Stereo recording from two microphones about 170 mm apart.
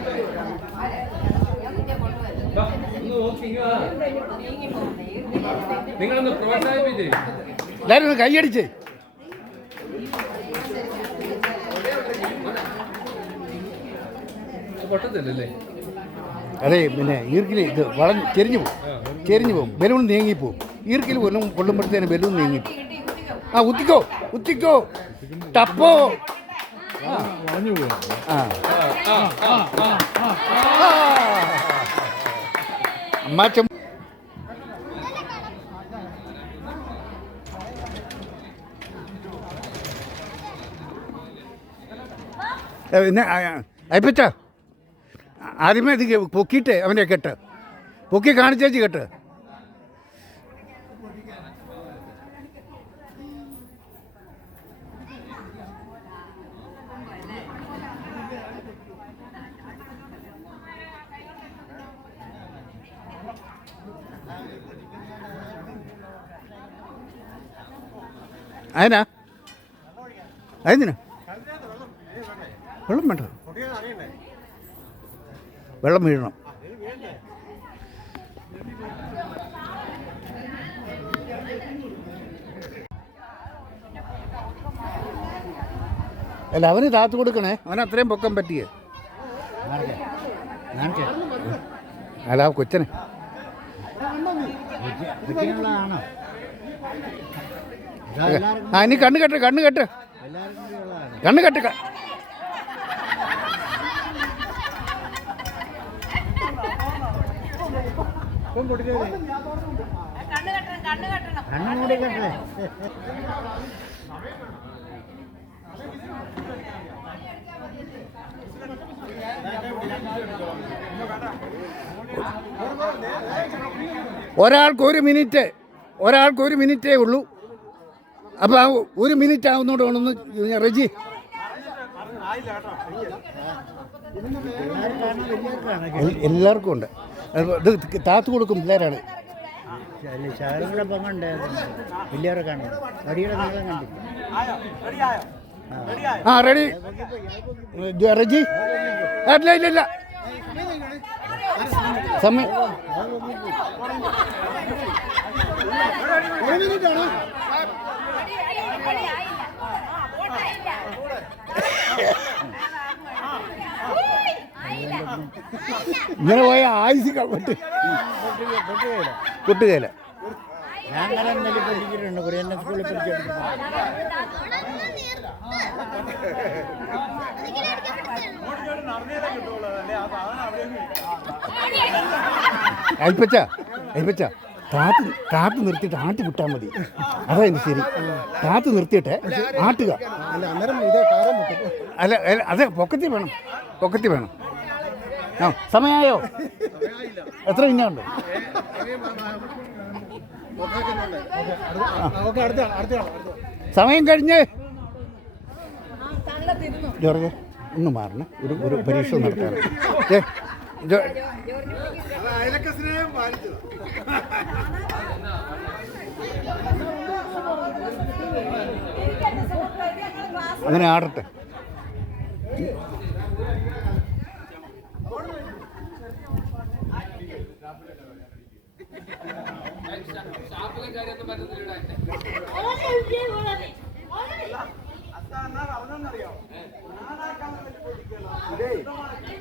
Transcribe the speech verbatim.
നിങ്ങളൊന്ന് പ്രോത്സാഹിപ്പിച്ചേ, എല്ലാവരും കൈയടിച്ചേ. പൊട്ടത്തില്ലല്ലേ? അതെ, പിന്നെ ഈർക്കിൽ ഇത് വളഞ്ഞ് ചെരിഞ്ഞു പോകും, ചെരിഞ്ഞു പോകും, ബലൂൺ നീങ്ങിപ്പോവും. ഈർക്കിൽ കൊല്ലും കൊള്ളുമ്പോഴത്തേന് ബലൂൺ നീങ്ങിപ്പോവും. ആ ഉത്തിക്കോ ഉത്തിക്കോ ടപ്പോ. ആ വളഞ്ഞു പോകും. ആ മാറ്റം. പിന്നെ അയപ്പറ്റ ആദ്യമേ ഇത് പൊക്കിയിട്ട് അവൻ്റെ കെട്ട് പൊക്കി കാണിച്ചേച്ച് കെട്ട്. അതിനാ അതെന്തിനാ വെള്ളം വേണ്ട, വെള്ളം വീഴണം. അല്ല അവന് താത്തു കൊടുക്കണേ, അവന് അത്രയും പൊക്കാൻ പറ്റിയേ. അല്ല കൊച്ചനെ ആ ഇനി കണ്ണ് കെട്ട് കണ്ണ് കെട്ട് കണ്ണ് കെട്ട്. ഒരാൾക്ക് ഒരു മിനിറ്റ് ഒരാൾക്ക് ഒരു മിനിറ്റേ ഉള്ളൂ. അപ്പോൾ ആ ഒരു മിനിറ്റ് ആവുന്നോണ്ട് വേണമെന്ന് റെജി എല്ലാവർക്കും ഉണ്ട്. ഇത് താത്തു കൊടുക്കും പിള്ളേരാണ്. ശകലങ്ങളുടെ പങ്കുണ്ടായിരുന്നു വലിയവരെ കാണാൻ വടിയുടെ നീളം കണ്ടില്ല. ആ റെഡി റെജി. ഇല്ല ഇല്ല ഇല്ല സമയം ഇങ്ങനെ പോയ ആയുസ് പൊട്ട് പൊട്ടുകയില്ല. ഞാൻ കലം നെല്ലി പഠിച്ചിട്ടുണ്ട്, കുറേ എന്നെ സ്കൂളിൽ പഠിച്ചെടുത്തിട്ടുണ്ട്. അയപ്പച്ച അയപ്പച്ച താത്ത് താത്ത് നിർത്തിയിട്ട് ആട്ടി വിട്ടാൽ മതി. അതായത് ശരി, താത്ത് നിർത്തിയിട്ട് ആട്ടുക. അല്ല അതെ പൊക്കത്തി വേണം, പൊക്കത്തി വേണം. ആ സമയമായോ? എത്ര മിനിറ്റുണ്ട്? സമയം കഴിഞ്ഞ് ജോർജ് ഒന്ന് മാറണേ, ഒരു ഒരു പരീക്ഷ നടത്താറ്. അങ്ങനെ ആടട്ടെ.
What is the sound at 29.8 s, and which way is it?
Speech, 90° right.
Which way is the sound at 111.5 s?
70° right (ahead or behind).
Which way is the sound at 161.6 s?
45° right (ahead or behind).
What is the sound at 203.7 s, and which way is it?
A man's voice, 15° right (ahead or behind).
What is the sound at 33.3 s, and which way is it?
Speech, centre (ahead or behind).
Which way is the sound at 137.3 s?
5° right (ahead or behind).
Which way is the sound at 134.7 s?
60° right (ahead or behind).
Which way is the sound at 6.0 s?
90° right.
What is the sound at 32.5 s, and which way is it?
Clapping, 90° right.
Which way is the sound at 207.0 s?
10° right (ahead or behind).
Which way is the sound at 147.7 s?
30° right (ahead or behind).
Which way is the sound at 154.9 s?
45° right (ahead or behind).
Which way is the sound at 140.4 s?
65° right (ahead or behind).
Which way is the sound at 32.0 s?
65° right (ahead or behind).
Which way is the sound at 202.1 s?
75° right (ahead or behind).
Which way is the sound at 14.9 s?
90° right.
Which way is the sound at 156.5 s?
85° right.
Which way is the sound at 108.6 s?
65° right (ahead or behind).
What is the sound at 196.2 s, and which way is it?
Speech, 80° right.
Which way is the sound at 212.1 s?
60° right (ahead or behind).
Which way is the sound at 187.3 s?
10° right (ahead or behind).